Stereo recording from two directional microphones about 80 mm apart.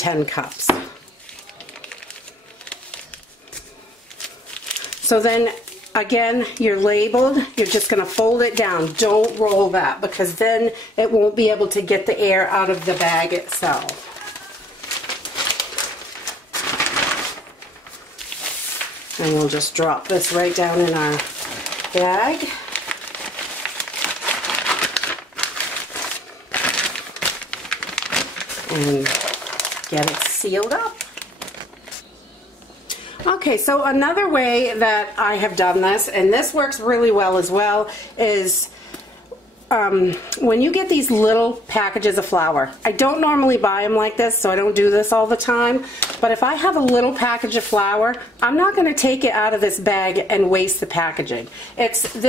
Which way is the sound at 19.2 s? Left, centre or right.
Left.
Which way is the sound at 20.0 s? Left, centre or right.
Left.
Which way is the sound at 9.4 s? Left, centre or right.
Left.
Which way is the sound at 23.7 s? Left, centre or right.
Centre.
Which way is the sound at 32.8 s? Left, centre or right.
Left.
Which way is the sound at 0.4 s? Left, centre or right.
Left.